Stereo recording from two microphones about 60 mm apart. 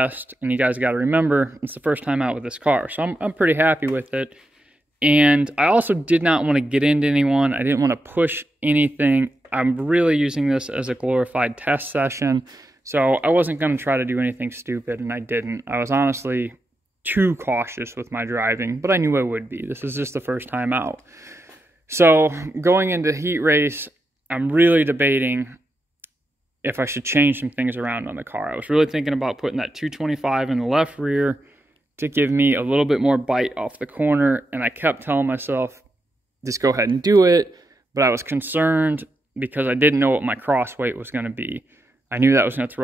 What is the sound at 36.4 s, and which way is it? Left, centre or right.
Speech, right.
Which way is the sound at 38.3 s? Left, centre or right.
Right.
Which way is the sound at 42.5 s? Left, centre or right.
Right.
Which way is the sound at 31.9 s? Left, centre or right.
Right.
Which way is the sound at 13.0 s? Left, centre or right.
Right.